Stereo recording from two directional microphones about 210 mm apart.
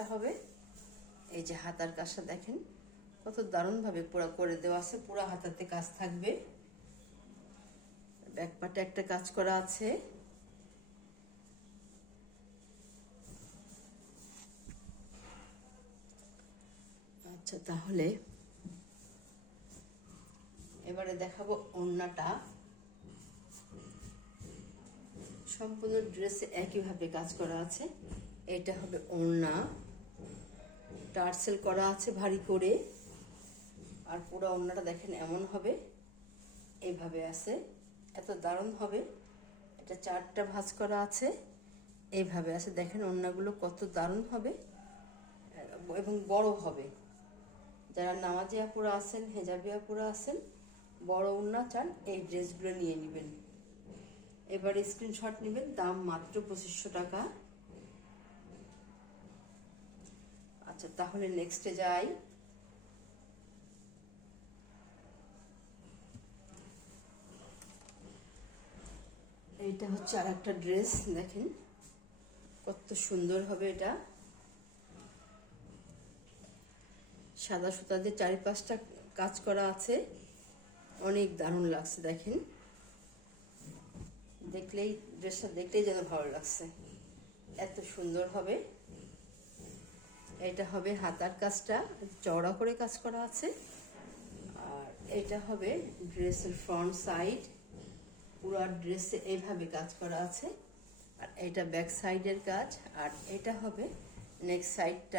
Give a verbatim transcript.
হবে। এই যে হাতার কাজটা দেখেন কত দারুণভাবে পুরো করে দেওয়া আছে, পুরো হাতাতে কাজ থাকবে। ব্যাক পার্টে একটা কাজ করা আছে। আচ্ছা, তাহলে এবারে দেখাবো ওড়নাটা। সম্পূর্ণ ড্রেসে একইভাবে কাজ করা আছে। এটা হবে ওড়না, টার্সেল করা আছে ভারী করে। আর পুরো ওড়নাটা দেখেন এমন হবে, এইভাবে আছে, এত দারুণ হবে। এটা চারটা ভাঁজ করা আছে, এইভাবে আছে। দেখেন ওড়নাগুলো কত দারুণ হবে এবং বড় হবে। যারা নামাজি আপুরা আছেন, হেজাবি আপুরা আছেন, বড় ওড়না চান, এই ড্রেসগুলো নিয়ে নেবেন। এবার স্ক্রিনশট নেবেন। দাম মাত্র পঁচিশশো টাকা। আচ্ছা, তাহলে নেক্সটে যাই। এইটা হচ্ছে আর একটা ড্রেস, দেখেন কত সুন্দর হবে। এটা সাদা সুতা দিয়ে চারি পাঁচটা কাজ করা আছে, অনেক দারুণ লাগছে। দেখেন দেখলেই ড্রেসটা দেখলেই যেন ভালো লাগছে, এত সুন্দর হবে। এটা হবে হাতার কাজটা, চওড়া করে কাজ করা আছে। আর এটা হবে ড্রেসের ফ্রন্ট সাইড, পুরো ড্রেসে এইভাবে কাজ করা আছে। আর এটা ব্যাক সাইডের কাজ। আর এটা হবে নেক্সট সাইডটা।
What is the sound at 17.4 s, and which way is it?
A woman's voice, 40° right (ahead or behind).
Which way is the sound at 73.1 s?
45° right (ahead or behind).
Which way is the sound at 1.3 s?
50° right (ahead or behind).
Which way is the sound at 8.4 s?
45° right (ahead or behind).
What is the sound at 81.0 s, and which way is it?
Speech, 45° right (ahead or behind).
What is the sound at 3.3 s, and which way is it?
A woman's voice, 50° right (ahead or behind).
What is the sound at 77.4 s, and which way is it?
Speech, 45° right (ahead or behind).